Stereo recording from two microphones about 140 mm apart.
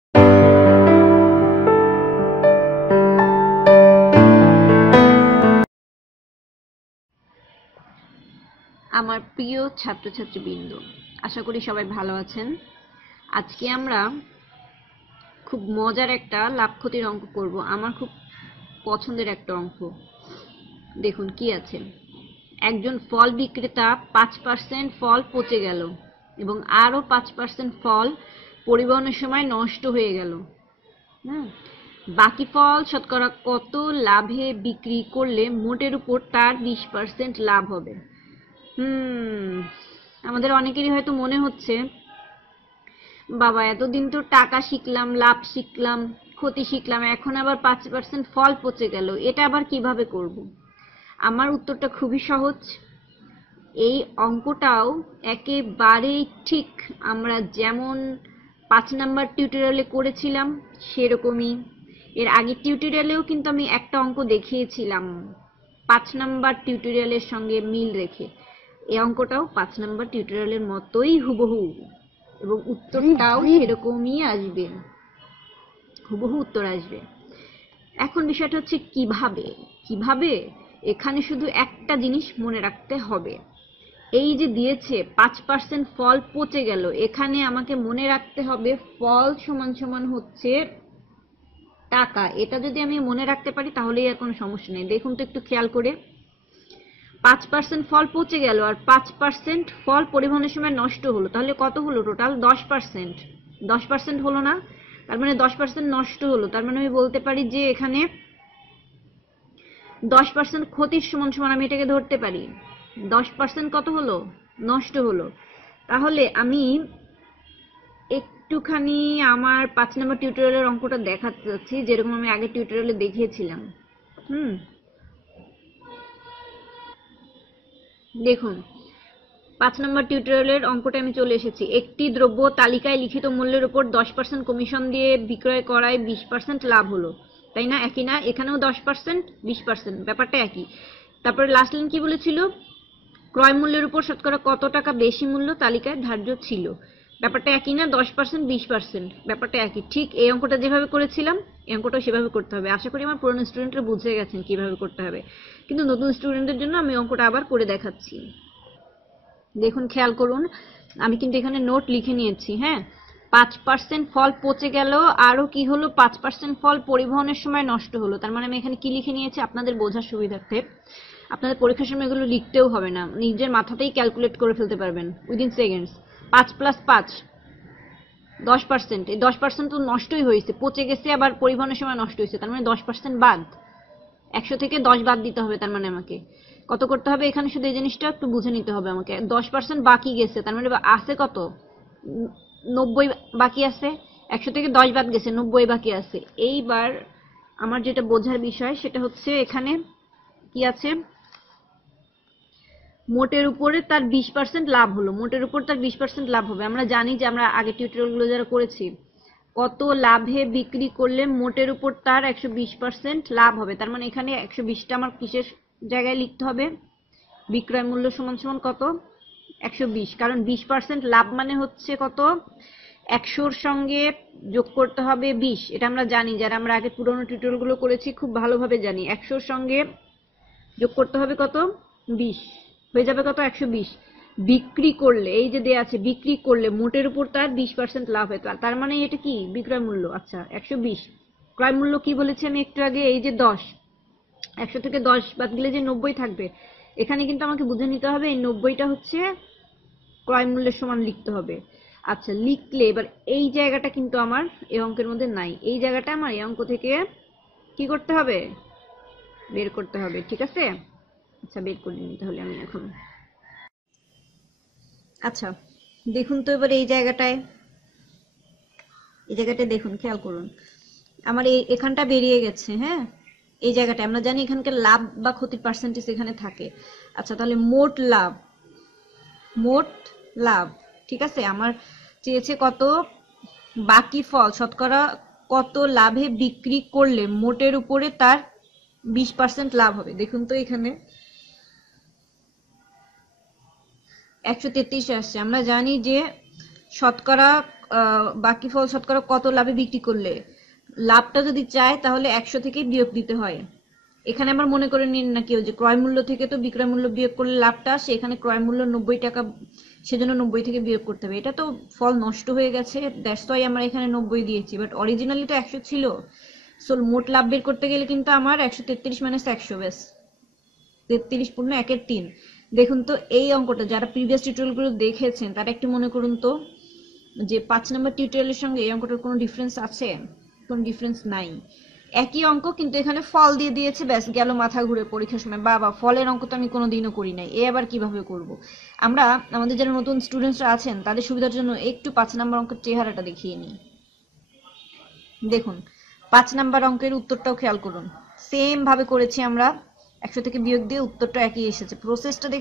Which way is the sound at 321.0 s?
30° right (ahead or behind).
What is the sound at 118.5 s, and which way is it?
A woman's voice, 20° right (ahead or behind).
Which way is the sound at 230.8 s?
25° left (ahead or behind).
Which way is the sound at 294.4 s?
20° right (ahead or behind).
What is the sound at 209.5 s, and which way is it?
Speech, 15° left (ahead or behind).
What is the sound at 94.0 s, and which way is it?
A woman's voice, 20° right (ahead or behind).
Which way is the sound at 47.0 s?
20° right (ahead or behind).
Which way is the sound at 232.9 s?
20° left (ahead or behind).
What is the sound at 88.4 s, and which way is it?
A woman's voice, 40° right (ahead or behind).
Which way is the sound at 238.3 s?
20° left (ahead or behind).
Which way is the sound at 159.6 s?
Centre (ahead or behind).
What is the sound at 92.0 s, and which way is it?
A woman's voice, 50° right (ahead or behind).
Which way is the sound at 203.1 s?
15° left (ahead or behind).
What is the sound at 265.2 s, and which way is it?
A woman's voice, 25° right (ahead or behind).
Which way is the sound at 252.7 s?
20° left (ahead or behind).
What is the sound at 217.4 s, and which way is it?
Speech, centre (ahead or behind).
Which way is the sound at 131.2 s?
Centre (ahead or behind).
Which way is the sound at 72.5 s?
20° right (ahead or behind).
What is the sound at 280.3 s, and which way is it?
A woman's voice, 25° right (ahead or behind).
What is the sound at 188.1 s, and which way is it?
Speech, centre (ahead or behind).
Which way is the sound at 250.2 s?
20° left (ahead or behind).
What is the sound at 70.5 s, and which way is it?
A woman's voice, 20° right (ahead or behind).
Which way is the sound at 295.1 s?
30° right (ahead or behind).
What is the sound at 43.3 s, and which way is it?
Speech, 20° right (ahead or behind).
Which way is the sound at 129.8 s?
20° right (ahead or behind).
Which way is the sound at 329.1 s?
30° right (ahead or behind).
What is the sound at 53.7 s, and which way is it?
Speech, 20° right (ahead or behind).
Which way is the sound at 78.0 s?
20° right (ahead or behind).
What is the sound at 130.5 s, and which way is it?
A woman's voice, 20° right (ahead or behind).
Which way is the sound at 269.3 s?
20° right (ahead or behind).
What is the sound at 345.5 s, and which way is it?
A woman's voice, 20° right (ahead or behind).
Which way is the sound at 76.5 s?
20° right (ahead or behind).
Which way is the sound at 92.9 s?
25° right (ahead or behind).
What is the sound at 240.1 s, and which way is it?
A woman's voice, 10° left (ahead or behind).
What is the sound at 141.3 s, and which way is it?
A woman's voice, 20° right (ahead or behind).